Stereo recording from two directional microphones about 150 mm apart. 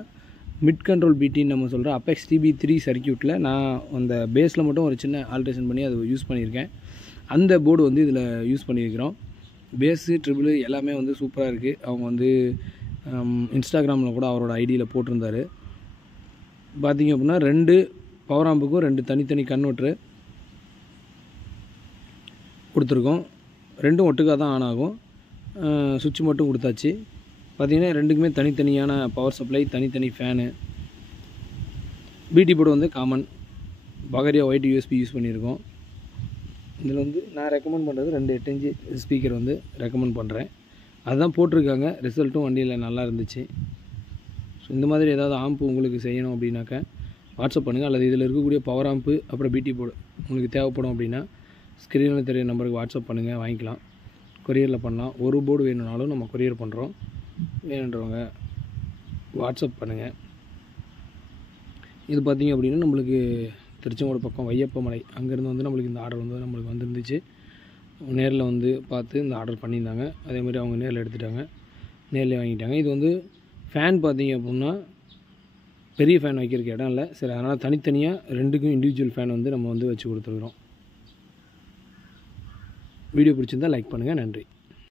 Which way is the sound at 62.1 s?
Centre (ahead or behind).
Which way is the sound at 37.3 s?
20° left (ahead or behind).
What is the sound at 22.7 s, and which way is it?
Speech, centre (ahead or behind).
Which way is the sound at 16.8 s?
Centre (ahead or behind).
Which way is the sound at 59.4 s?
5° left (ahead or behind).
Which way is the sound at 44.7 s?
5° left (ahead or behind).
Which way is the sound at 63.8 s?
Centre (ahead or behind).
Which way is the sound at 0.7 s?
10° right (ahead or behind).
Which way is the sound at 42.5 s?
5° left (ahead or behind).